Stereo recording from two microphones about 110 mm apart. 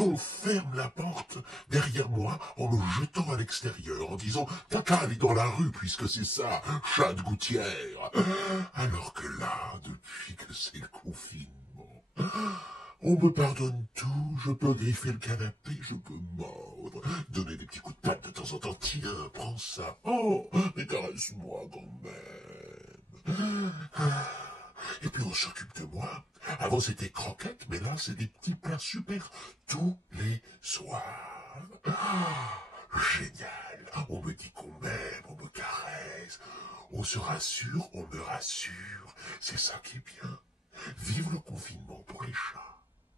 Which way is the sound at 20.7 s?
10° left (ahead or behind).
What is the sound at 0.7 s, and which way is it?
Speech, 15° left (ahead or behind).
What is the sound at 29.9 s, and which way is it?
Beatboxing, 10° right (ahead or behind).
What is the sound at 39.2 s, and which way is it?
Beatboxing, 10° right (ahead or behind).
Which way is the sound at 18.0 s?
10° left (ahead or behind).